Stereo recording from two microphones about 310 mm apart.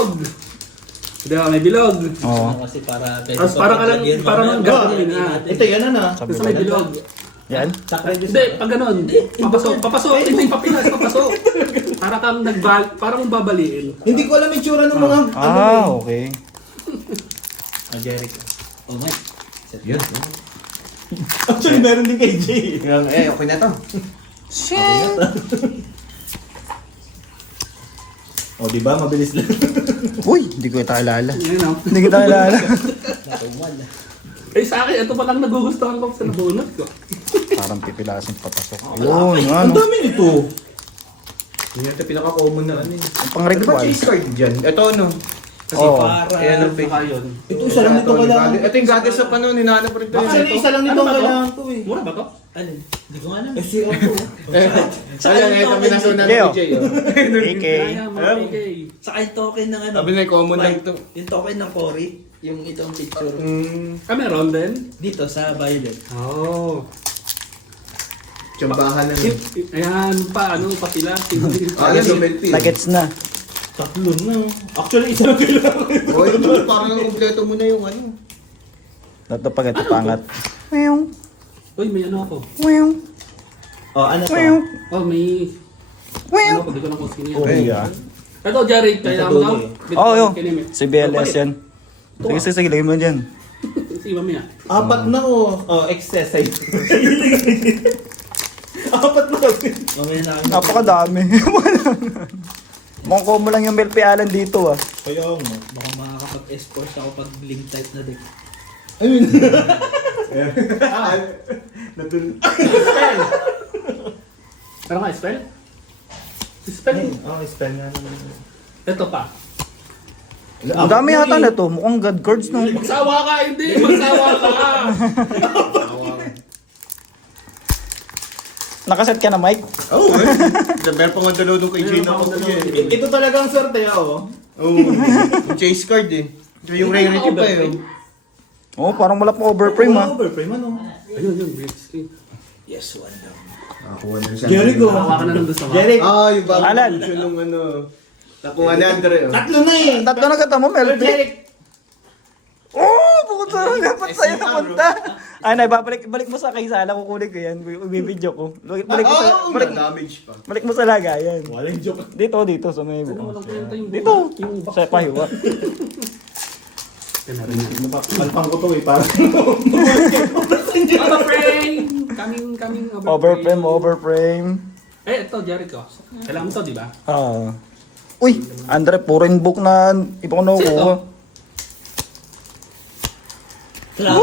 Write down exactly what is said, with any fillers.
Hindi ka may bilog. Oo. Kasi para... Tapos para ka lang, para nang gagawin na. Ito yan na. Tapos may bilog. Yan? Hindi, pag gano'n. Papasok, papasok. Ito yung papilas, papasok. Para kang nagbal, para mong babaliin. Hindi ko alam yung tsura ng mga... Ah, okay. Ah, Jericho. Oh my. Yun. Actually, meron din kay Jay. Eh, okay na to. Shit! O, di ba? Mabilis lang. Uy, hindi ko ito alala. Hindi ko ito alala. Eh, sa akin, ito pa lang nagugustuhan ko sa nabunot ko. Parang pipilasing papasok. Ayun, ano? Ang dami nito. Hindi ito pinaka-common na ano eh. Ang pang-ritual. Ano ba cheese card dyan? Ito ano? Kasi oh, para ayan ang page. Ito isa lang nito kailangan. Ito yung goddess of ano, hinahanap rin ito. Actually, isa lang nito kailangan ko eh. Mura ba ito? Ano? Hindi ko alam. Eh, si Otto. Ayan, ito minasunan ni J. A K. Saka yung token ng ano. Sabi na yung common lang ito. Yung token ng Cory. Yung itong picture. Ah, meron din? Dito sa Violet. Oo. Tsambahan na. Ayan pa, ano, papila. Nuggets na. Tatlo na. Actually, isa lang kailangan. O, ito parang kompleto mo na yung ano. Ito pag ito pangat. Mayong. Uy, may ano ako. Mayong. Oh, ano to? Oh, may... Ano ako, di ko na kung sino yan. Okay, yeah. Ito, Jerry, kaya mo lang. Oo, yun. Si B L S yan. Sige, sige, sige, lagay mo dyan. Si Mami ah. Apat na o. Oh, excess size. Apat na kasi. Napakadami. Mongko mo lang yung Melpialan dito ah. Kaya mo. Baka makakapag-esforce ako pag link type na deck. Ayun. Natul... Spell! Pero nga, spell? Spell? Oo, spell nga naman. Ito pa. Ang dami yata na to. Mukhang god cards no. Magsawa ka, hindi. Magsawa ka. Nakaset ka na, Mike? Oo. Oh, meron pa nga dalaw doon kay Gina. Ito talagang swerte, oh. Oo. Yung chase card eh. Yung rarity pa eh. Oo, parang wala pang overframe ha. Overframe ano? Ayun, yun. Yes, one down. Nakakuha na siya. Jericho. Nakakuha ka na ng gusto ka. Jericho. Ah, yung bago function nung ano. Nakuha na Andre. Tatlo na eh. Tatlo na kata mo, Melpi. Oh, bukod sa dapat sa'yo napunta. Ay, na, balik, balik mo sa kaisala, kukunin ko yan. Ibibidyo ko. Balik, balik mo sa... Balik, damage pa. Balik mo sa lagayan. Walang joke. Dito, dito, sa may buko. Dito, sa pahiwa. Palpang ko to eh, parang... Overframe! Coming, coming, overframe. Overframe, overframe. Eh, ito, Jericho. Kailangan mo to, di ba? Oo. Uy, Andre, foreign book na iba ko nakukuha.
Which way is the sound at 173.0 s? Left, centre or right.
Centre.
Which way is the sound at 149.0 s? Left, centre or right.
Left.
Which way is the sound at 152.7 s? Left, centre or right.
Centre.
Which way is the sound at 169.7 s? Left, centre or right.
Centre.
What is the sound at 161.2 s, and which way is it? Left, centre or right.
Speech, centre.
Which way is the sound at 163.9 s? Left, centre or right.
Centre.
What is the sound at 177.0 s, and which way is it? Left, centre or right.
Speech, centre.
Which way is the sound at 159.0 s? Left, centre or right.
Left.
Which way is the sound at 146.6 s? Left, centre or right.
Centre.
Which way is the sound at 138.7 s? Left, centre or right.
Centre.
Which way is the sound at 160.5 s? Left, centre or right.
Centre.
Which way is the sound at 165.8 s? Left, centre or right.
Centre.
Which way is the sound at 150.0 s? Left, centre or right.
Centre.